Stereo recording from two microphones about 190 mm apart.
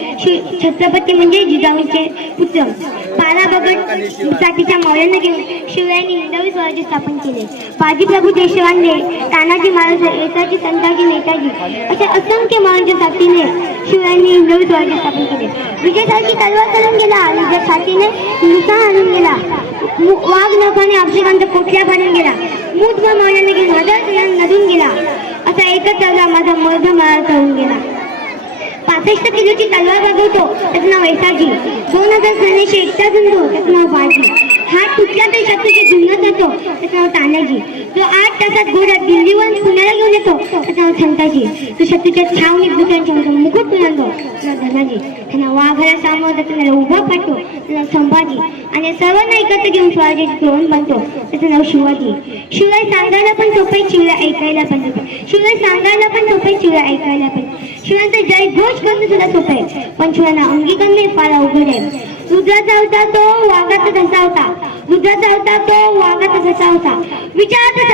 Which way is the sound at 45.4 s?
40° right (ahead or behind).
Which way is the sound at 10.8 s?
25° left (ahead or behind).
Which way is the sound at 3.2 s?
45° right (ahead or behind).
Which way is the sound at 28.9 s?
40° right (ahead or behind).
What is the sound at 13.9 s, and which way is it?
A woman's voice, 10° left (ahead or behind).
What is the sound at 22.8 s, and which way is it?
A woman's voice, 50° right (ahead or behind).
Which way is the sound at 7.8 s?
10° right (ahead or behind).